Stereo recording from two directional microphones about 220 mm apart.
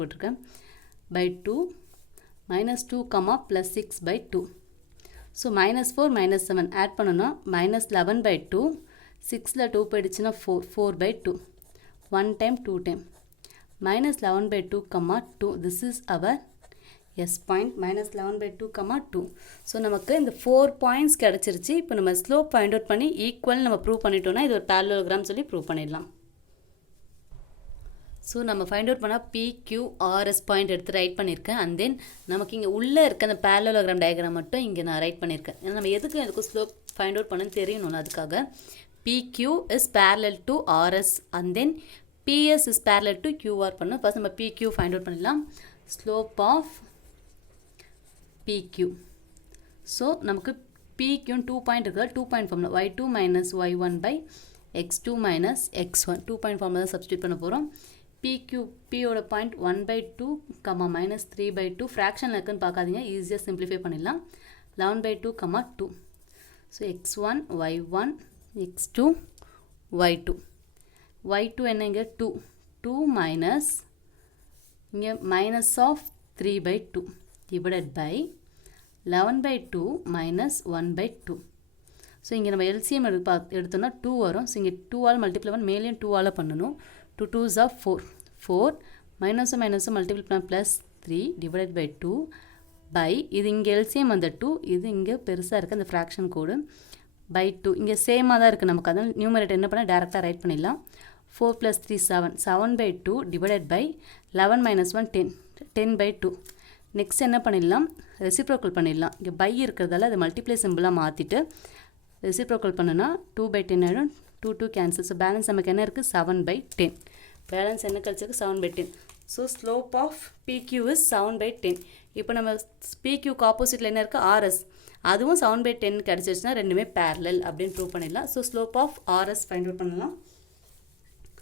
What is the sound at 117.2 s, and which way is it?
Speech, 30° left (ahead or behind).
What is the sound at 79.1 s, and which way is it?
A woman's voice, 50° left (ahead or behind).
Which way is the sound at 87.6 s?
45° left (ahead or behind).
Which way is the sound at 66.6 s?
45° left (ahead or behind).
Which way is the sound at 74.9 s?
45° left (ahead or behind).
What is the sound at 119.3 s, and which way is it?
A woman's voice, 45° left (ahead or behind).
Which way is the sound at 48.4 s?
45° left (ahead or behind).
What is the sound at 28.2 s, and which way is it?
Speech, 40° left (ahead or behind).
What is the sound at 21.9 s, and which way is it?
Speech, 40° left (ahead or behind).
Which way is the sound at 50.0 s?
50° left (ahead or behind).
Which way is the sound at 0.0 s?
45° left (ahead or behind).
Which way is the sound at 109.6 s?
50° left (ahead or behind).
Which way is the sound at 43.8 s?
35° left (ahead or behind).